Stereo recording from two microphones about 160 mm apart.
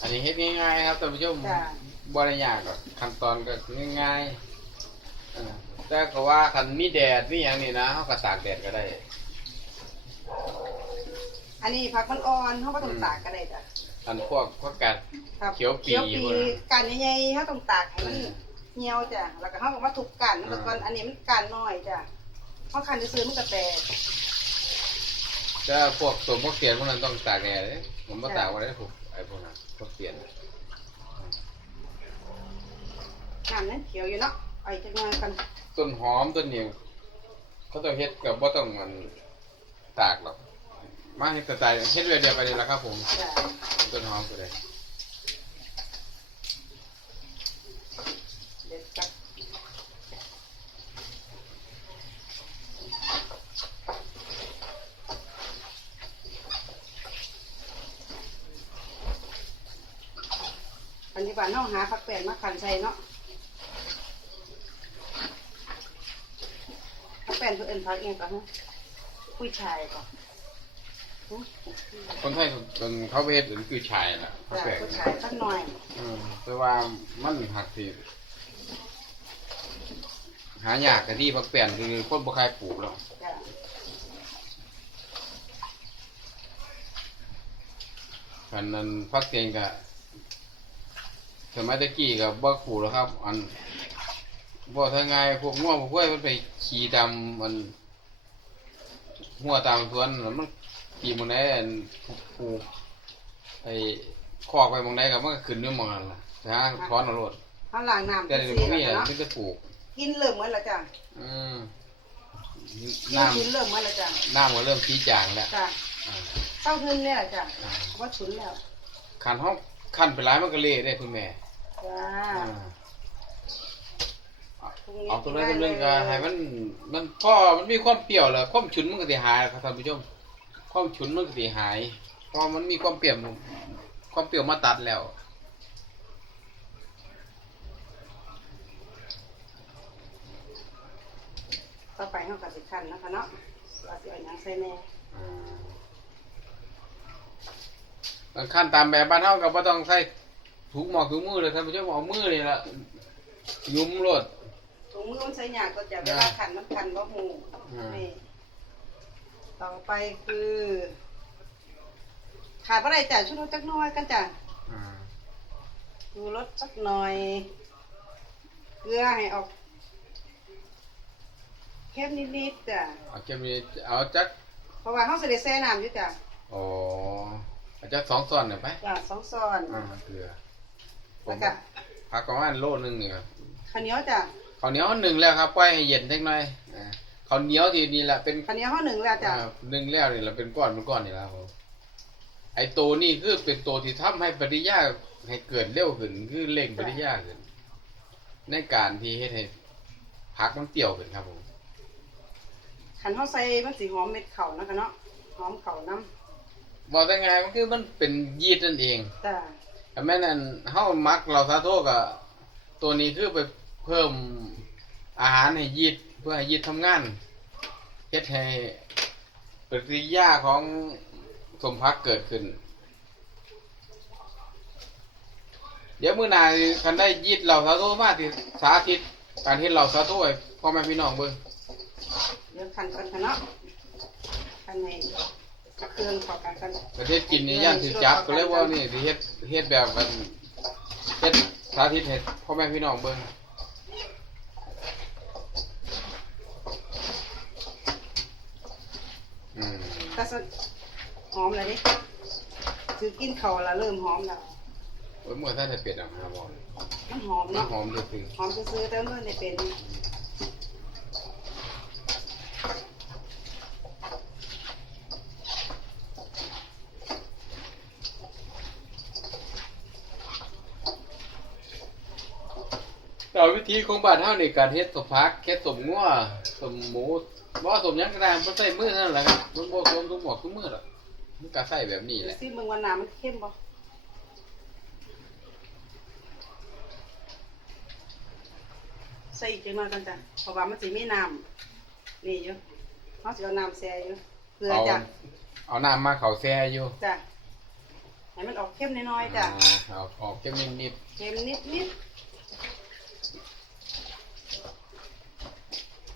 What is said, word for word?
อันนี้เฮ็ดง่ายๆครับท่านผู้ชมบ่ได้ยากหรอกขั้นตอนก็ง่ายๆแต่ก็ว่าคันมีแดดมีอย่างนี้นะเขาก็ตากแดดก็ได้อันนี้ผักมันอ่อนเขาก็ต้องตากก็ได้จ้ะอันพวกพวกกัดเขียวปีกันใหญ่ๆเขาต้องตากให้มันเหี่ยวจ้ะแล้วก็เขาก็มาทุบกันแล้วก็อันนี้มันกันน้อยจ้ะเขาคันจะซื้อมันก็แตกแต่พวกตัวพวกเสียนพวกนั้นต้องตากแดดเลยผมก็ตากไว้ได้ผมไอ้พวกนั้นพวกเสียนน้ำนั้นเขียวอยู่เนาะไอ้จะมากันต้นหอมต้นเหนียวเขาต้องเฮ็ดกับว่าต้องมันตากหรอกมาเฮ็ดกระจายเฮ็ดเดียวกันเลยละครับผมต้นหอมก็ได้อันนี้บ้านน้องหาผักแป้นมาขันใส่เนาะผักแป้นเพื่อนผักเองก่อนฮะกุ้ยช่ายก่อนคนไทยคนเขาเฮ็ดเป็นกุ้ยช่ายน่ะผักแป้นกุ้ยช่ายสักหน่อยอืมแต่ว่ามันหักสิหายากแต่ที่ผักแป้นคือคนบ่ใครปลูกหรอกอันนั้นผักเตียงก็สมัยตะกี้กับบ่ขู่แล้วครับอันบ่ทางไงพวกง่วงพวกกล้วยมันไปขี่ตามมันหัวตามสวนมันขี่มองไหนผูกไอ้คอกไปมองไหนกับมันก็ขึ้นด้วยมองนั่นล่ะนะถอนเอาโลดข้างหลังน้ำแต่เดี๋ยวนี้อ่ะมันจะปลูกกินเริ่มเหมือนแล้วจ้ะอืมน้ำกินเริ่มเหมือนแล้วจ้ะน้ำก็เริ่มสีจางแล้วจ้ะเต้าทึนเนี่ยแหละจ้ะว่าฉุนแล้วขันห้องขั้นไปร้ายมันก็เละได้คุณแม่เอาตัวนั้นตัวนึงก็ให้มันมันพ่อมันมีความเปรี้ยวแล้วความฉุนมันก็จะหายครับท่านผู้ชมความฉุนมันก็จะหายเพราะมันมีความเปรี้ยวความเปรี้ยวมาตัดแล้วต่อไปเขาก็จะขั้นนะคะเนาะเราจะเอาอย่างใส่แน่ขั้นตามแบบบ้านเฮาก็บ่ต้องใส่ถุงหมอกถุงมือเลยท่านผู้ชมเอามือนี่ล่ะยุ้มโลดถุงมือมันใช้ยากก็จะเวลาขันมันขันบ่ฮู้นี่ต่อไปคือขาดบ่ได้จ้ะชูรสจักหน่อยกันจ้ะอ่าชูรสจักหน่อยเกลือให้ออก เข้มนิดๆจ้ะเอาเข้มนิดเอาจักเพราะว่าเขาจะได้แช่น้ำอยู่จ้ะอ๋ออาจจะสองซ้อนเนี่ยไหมจ้ะสองซ้อนอ่าเกลือแล้วก็ผักประมาณโลนึงเนี่ยข้าวเหนียวจ้ะข้าวเหนียวหนึ่งแล้วครับปล่อยให้เย็นสักหน่อยข้าวเหนียวทีนี้แหละเป็นข้าวเหนียวข้าวหนึ่งแล้วจ้ะหนึ่งแล้วนี่เราเป็นก้อนเป็นก้อนนี่แล้วไอ้ตัวนี่คือเป็นตัวที่ทำให้ปฏิกิริยาให้เกิดเร็วขึ้นคือเร่งปฏิกิริยาขึ้นในการที่ให้ให้ผักมันเปรี้ยวขึ้นครับผมขันเขาใส่มันสีหอมเม็ดเข่านะคะเนาะหอมเข่าน้ำบอกได้ไงมันคือมันเป็นยีสต์นั่นเองจ้ะแต่แม่นั่นเขามักเราซาโต้กับตัวนี้คือไปเพิ่มอาหารให้ยีสต์เพื่อให้ยีสต์ทำงานเฮ็ดให้ปฏิกิริยาของสมพักเกิดขึ้นเดี๋ยวมื้อหน้าคันได้ยีสต์เราซาโต้มาที่สาธิตการเฮ็ดเราซาโต้ให้พ่อแม่พี่น้องเบิ่งเดี๋ยวขันกันเนาะขันในกระเทือนขอกันกันประเทศจีนนี่ย่านถือจับก็เลยว่านี่ที่เฮ็ดเฮ็ดแบบมันเฮ็ดสาธิตให้พ่อแม่พี่น้องเบิ่งอืมก็หอมเลยดิคือกินข้าวแล้วเริ่มหอมแล้วโอ้ยเมื่อท่านจะเปลี่ยนอ่ะครับบ่มันหอมเนาะหอมซื่อๆหอมซื่อๆแต่เมื่อได้เป็นเราวิธีของบ้านเฮาในการเฮ็ดสมพักเฮ็ดสมงัวสมหมูบ่สมหยังก็ได้บ่ใส่มือเท่านั้นแหละครับมันบ่สมทุกหมอกทุกมือหรอกมันก็ใส่แบบนี้แหละซิมึงว่าน้ำมันเข้มบ่ใส่อีกจังมากันจ้ะเพราะว่ามันสิมีน้ำนี่อยู่เฮาสิเอาน้ำแช่อยู่เพื่อจะเอาน้ำมาเข้าแช่อยู่จ้ะให้มันออกเข้มน้อยๆจ้ะเอาออกเข้มนิดๆเข้มนิดๆ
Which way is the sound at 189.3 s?
30° right (ahead or behind).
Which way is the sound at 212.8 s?
25° right (ahead or behind).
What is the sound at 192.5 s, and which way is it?
Speech, 30° right (ahead or behind).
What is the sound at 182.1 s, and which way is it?
Speech, 25° right (ahead or behind).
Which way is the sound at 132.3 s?
25° right (ahead or behind).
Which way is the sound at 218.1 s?
25° right (ahead or behind).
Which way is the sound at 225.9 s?
25° right (ahead or behind).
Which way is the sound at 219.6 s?
40° right (ahead or behind).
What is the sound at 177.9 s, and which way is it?
Speech, 25° right (ahead or behind).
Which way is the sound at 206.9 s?
30° right (ahead or behind).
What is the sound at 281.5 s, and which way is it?
Speech, 25° right (ahead or behind).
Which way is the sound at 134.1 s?
30° right (ahead or behind).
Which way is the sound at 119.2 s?
30° right (ahead or behind).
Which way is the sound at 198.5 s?
25° right (ahead or behind).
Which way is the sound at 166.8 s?
5° right (ahead or behind).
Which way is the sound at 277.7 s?
30° right (ahead or behind).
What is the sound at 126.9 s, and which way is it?
Speech, 35° right (ahead or behind).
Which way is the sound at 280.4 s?
10° left (ahead or behind).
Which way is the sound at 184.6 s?
25° right (ahead or behind).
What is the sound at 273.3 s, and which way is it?
Speech, 30° right (ahead or behind).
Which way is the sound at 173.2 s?
30° right (ahead or behind).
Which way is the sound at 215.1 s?
25° right (ahead or behind).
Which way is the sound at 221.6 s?
30° right (ahead or behind).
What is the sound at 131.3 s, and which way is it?
Speech, 40° right (ahead or behind).